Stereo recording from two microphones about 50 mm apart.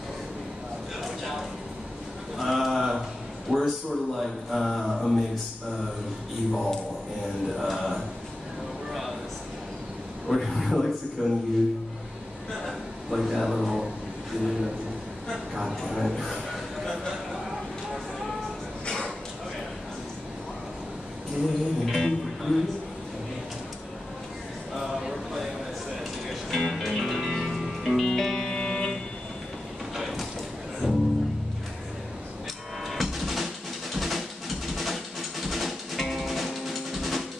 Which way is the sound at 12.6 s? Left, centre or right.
Centre.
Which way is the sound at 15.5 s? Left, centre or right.
Centre.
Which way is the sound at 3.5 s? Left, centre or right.
Right.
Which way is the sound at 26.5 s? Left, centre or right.
Centre.